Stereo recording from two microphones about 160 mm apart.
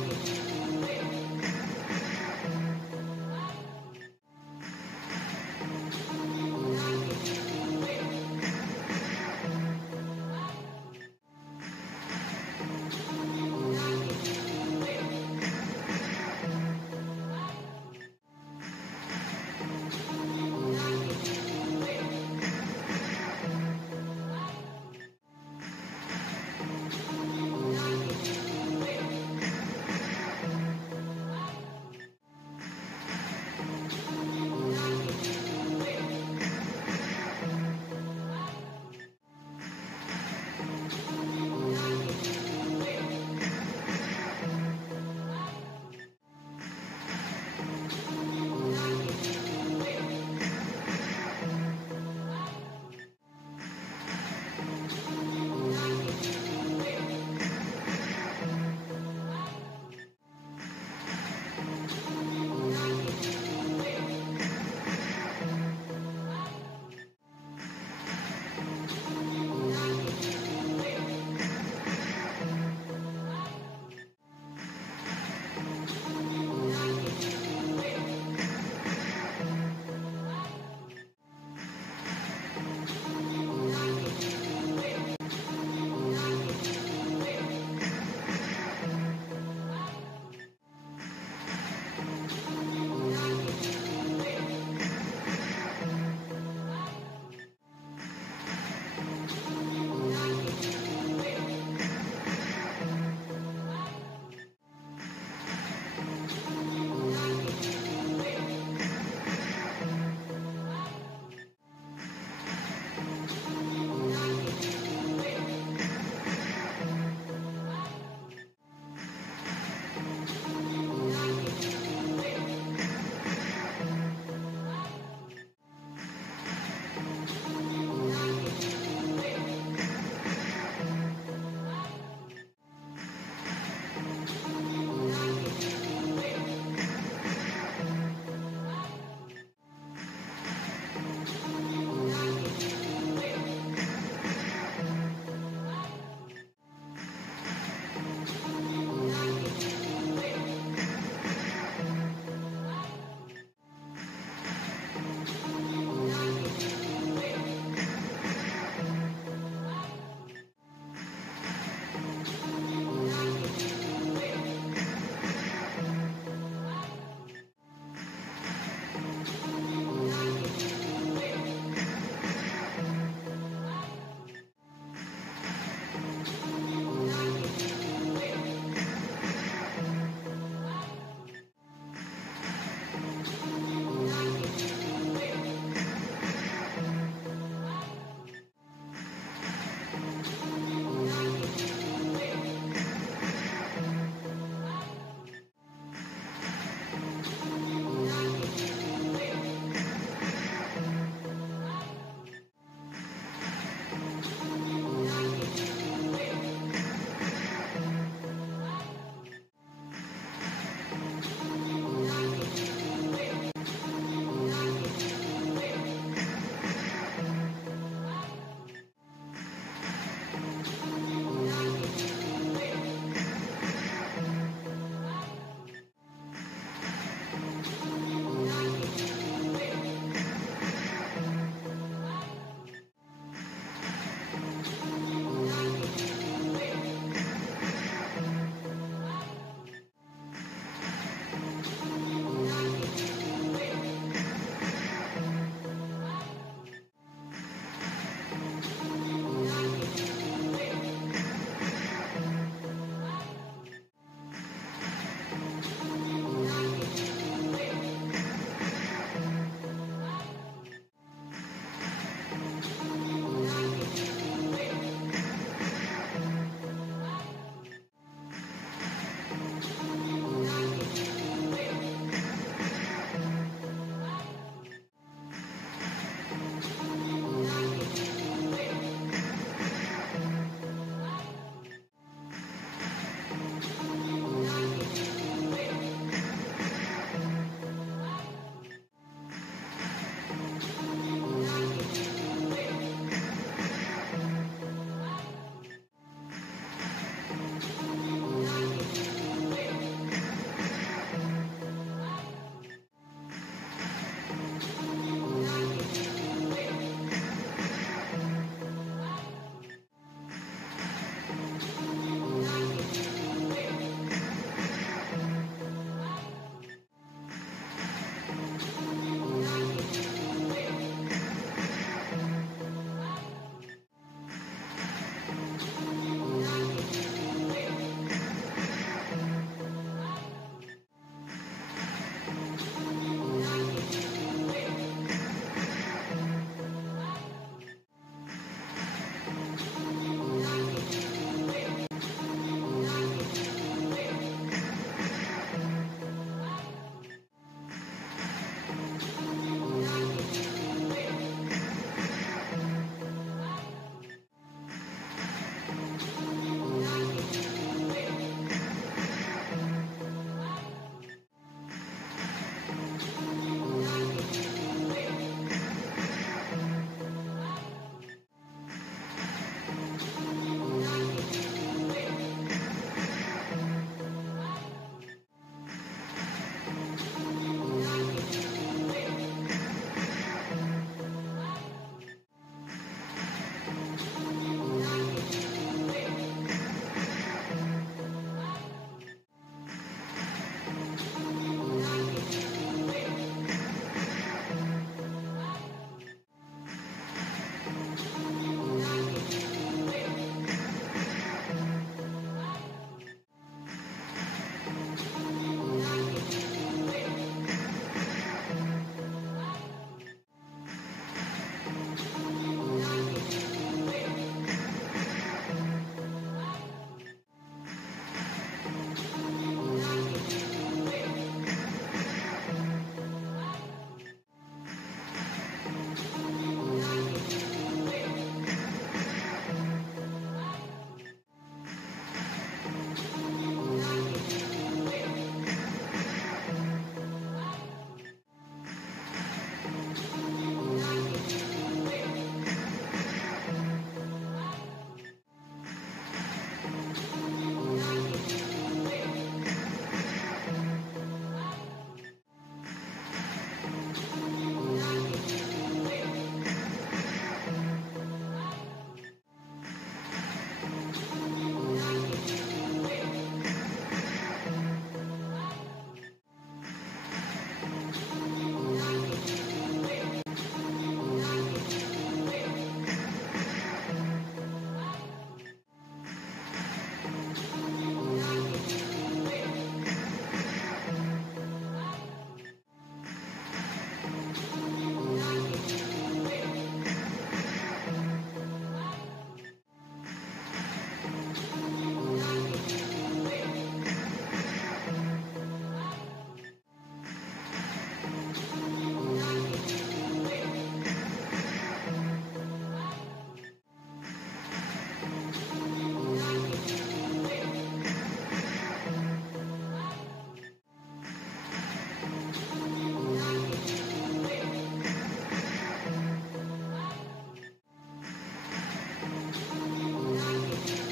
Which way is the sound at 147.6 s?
Centre (ahead or behind).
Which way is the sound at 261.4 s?
Centre (ahead or behind).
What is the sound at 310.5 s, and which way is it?
Music, centre (ahead or behind).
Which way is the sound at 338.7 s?
Centre (ahead or behind).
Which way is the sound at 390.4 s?
Centre (ahead or behind).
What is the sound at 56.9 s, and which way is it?
Music, centre (ahead or behind).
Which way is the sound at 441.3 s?
Centre (ahead or behind).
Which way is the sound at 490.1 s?
Centre (ahead or behind).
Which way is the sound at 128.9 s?
20° right (ahead or behind).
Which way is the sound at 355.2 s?
Centre (ahead or behind).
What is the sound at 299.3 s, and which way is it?
Music, 20° right (ahead or behind).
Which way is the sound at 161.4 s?
Centre (ahead or behind).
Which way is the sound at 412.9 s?
Centre (ahead or behind).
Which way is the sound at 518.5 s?
Centre (ahead or behind).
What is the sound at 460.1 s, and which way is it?
Music, centre (ahead or behind).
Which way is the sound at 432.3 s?
Centre (ahead or behind).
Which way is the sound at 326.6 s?
Centre (ahead or behind).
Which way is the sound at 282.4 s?
Centre (ahead or behind).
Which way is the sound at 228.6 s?
Centre (ahead or behind).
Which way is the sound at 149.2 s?
Centre (ahead or behind).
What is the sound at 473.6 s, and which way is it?
Music, centre (ahead or behind).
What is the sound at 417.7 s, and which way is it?
Music, centre (ahead or behind).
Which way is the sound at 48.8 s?
Centre (ahead or behind).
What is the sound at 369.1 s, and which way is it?
Music, centre (ahead or behind).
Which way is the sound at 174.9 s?
Centre (ahead or behind).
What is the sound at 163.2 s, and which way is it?
Music, centre (ahead or behind).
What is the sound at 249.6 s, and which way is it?
Music, centre (ahead or behind).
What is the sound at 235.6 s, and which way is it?
Music, centre (ahead or behind).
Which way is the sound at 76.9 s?
Centre (ahead or behind).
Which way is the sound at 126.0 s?
Centre (ahead or behind).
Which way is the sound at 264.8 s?
Centre (ahead or behind).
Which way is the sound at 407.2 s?
Centre (ahead or behind).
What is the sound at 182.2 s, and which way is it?
Music, centre (ahead or behind).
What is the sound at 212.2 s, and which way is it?
Music, centre (ahead or behind).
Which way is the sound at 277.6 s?
Centre (ahead or behind).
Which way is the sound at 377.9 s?
Centre (ahead or behind).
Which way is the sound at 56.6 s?
20° right (ahead or behind).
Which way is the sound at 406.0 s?
Centre (ahead or behind).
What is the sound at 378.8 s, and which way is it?
Music, centre (ahead or behind).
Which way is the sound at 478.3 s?
Centre (ahead or behind).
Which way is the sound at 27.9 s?
Centre (ahead or behind).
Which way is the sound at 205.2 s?
Centre (ahead or behind).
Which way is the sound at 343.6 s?
Centre (ahead or behind).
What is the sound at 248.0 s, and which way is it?
Music, centre (ahead or behind).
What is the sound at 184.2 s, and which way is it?
Music, centre (ahead or behind).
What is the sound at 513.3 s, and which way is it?
Music, centre (ahead or behind).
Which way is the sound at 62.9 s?
Centre (ahead or behind).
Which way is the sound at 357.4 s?
Centre (ahead or behind).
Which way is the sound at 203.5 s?
Centre (ahead or behind).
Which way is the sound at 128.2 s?
Centre (ahead or behind).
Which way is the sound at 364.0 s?
Centre (ahead or behind).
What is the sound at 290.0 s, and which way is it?
Music, centre (ahead or behind).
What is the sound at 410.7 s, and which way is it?
Music, centre (ahead or behind).